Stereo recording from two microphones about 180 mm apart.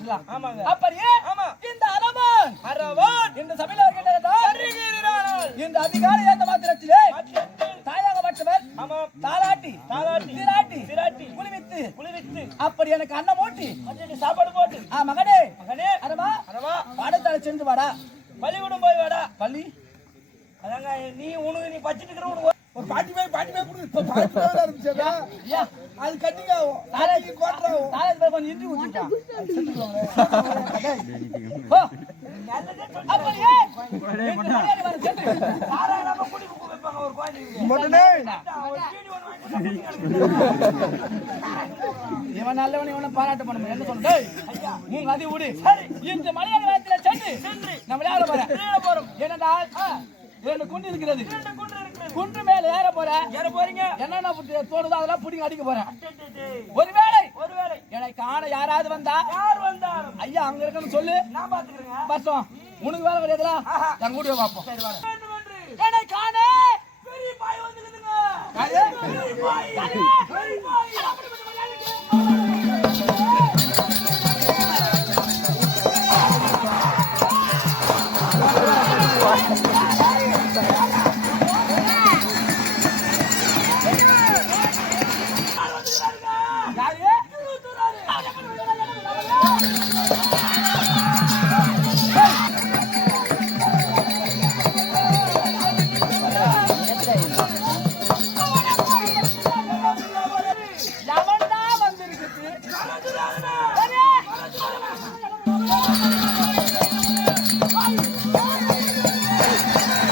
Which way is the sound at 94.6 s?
20° right (ahead or behind).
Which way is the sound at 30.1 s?
25° left (ahead or behind).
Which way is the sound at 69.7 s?
5° right (ahead or behind).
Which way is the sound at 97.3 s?
Centre (ahead or behind).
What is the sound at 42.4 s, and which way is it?
A woman's voice, 5° right (ahead or behind).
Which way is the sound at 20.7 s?
Centre (ahead or behind).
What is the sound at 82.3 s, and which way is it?
Music, 70° right (ahead or behind).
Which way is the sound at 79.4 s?
40° right (ahead or behind).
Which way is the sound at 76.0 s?
45° right (ahead or behind).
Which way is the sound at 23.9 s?
5° left (ahead or behind).